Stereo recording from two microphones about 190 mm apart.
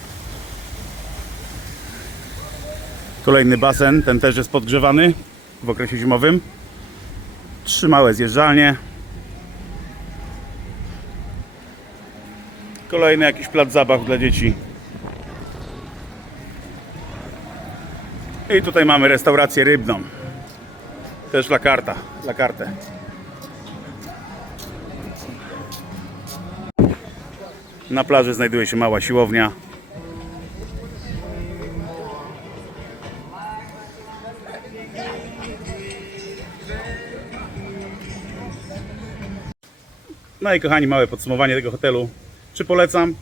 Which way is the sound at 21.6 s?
10° right (ahead or behind).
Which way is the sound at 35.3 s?
45° right (ahead or behind).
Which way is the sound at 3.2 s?
20° right (ahead or behind).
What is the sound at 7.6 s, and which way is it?
A man's voice, 20° right (ahead or behind).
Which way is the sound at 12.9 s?
10° right (ahead or behind).